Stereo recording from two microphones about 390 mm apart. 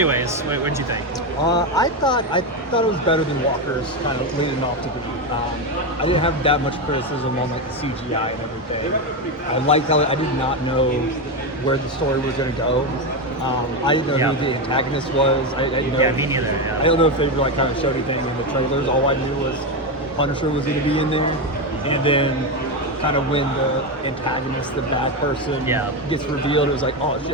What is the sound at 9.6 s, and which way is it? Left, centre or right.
Speech, centre.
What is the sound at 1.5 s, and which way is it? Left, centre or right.
Speech, centre.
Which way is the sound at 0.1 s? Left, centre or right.
Centre.